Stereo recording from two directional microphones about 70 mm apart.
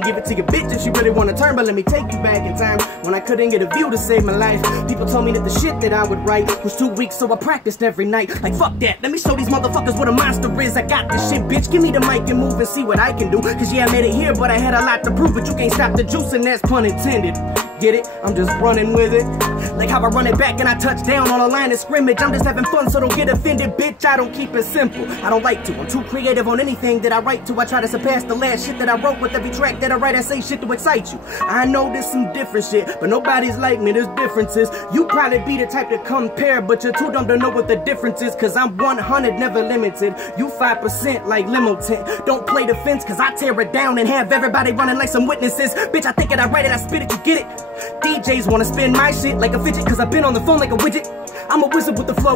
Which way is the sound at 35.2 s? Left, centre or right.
Right.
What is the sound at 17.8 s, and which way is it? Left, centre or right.
Speech, right.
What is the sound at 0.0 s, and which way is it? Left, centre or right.
Music, right.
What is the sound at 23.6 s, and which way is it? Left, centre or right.
Speech, right.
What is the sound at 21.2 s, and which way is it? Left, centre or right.
Speech, right.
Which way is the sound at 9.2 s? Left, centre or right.
Right.